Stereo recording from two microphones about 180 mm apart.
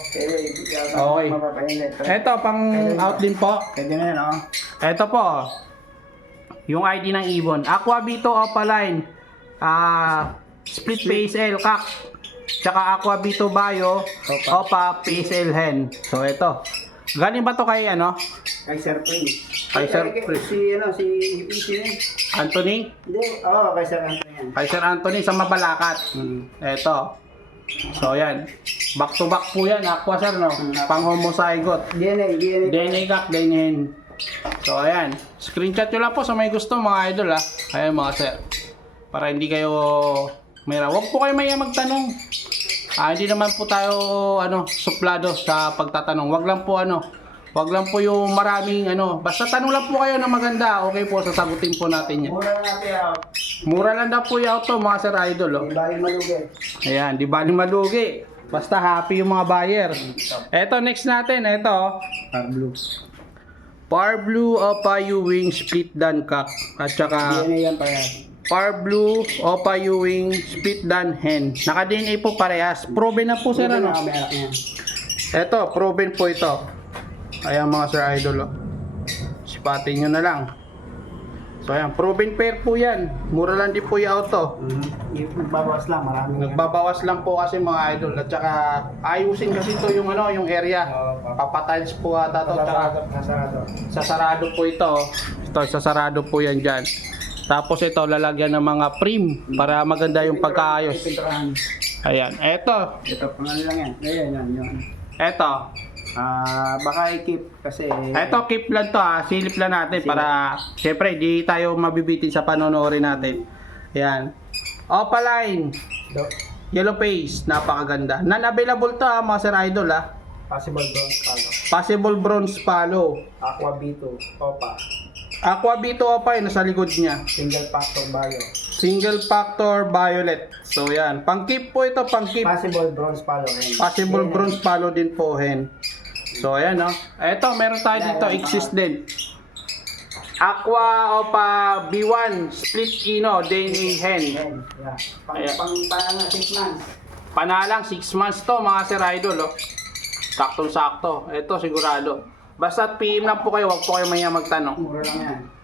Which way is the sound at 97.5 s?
30° right (ahead or behind).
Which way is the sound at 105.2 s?
5° right (ahead or behind).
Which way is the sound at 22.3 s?
Centre (ahead or behind).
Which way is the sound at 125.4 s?
15° right (ahead or behind).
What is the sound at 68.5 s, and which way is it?
Speech, centre (ahead or behind).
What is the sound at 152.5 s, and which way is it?
Speech, 15° right (ahead or behind).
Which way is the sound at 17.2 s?
Centre (ahead or behind).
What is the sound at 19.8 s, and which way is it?
Speech, 25° right (ahead or behind).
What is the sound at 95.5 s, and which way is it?
Speech, 10° right (ahead or behind).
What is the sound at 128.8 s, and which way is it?
Speech, 20° right (ahead or behind).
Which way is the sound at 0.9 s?
20° right (ahead or behind).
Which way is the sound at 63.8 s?
Centre (ahead or behind).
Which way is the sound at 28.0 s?
10° right (ahead or behind).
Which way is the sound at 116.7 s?
15° right (ahead or behind).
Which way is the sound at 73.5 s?
30° right (ahead or behind).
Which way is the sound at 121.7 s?
15° right (ahead or behind).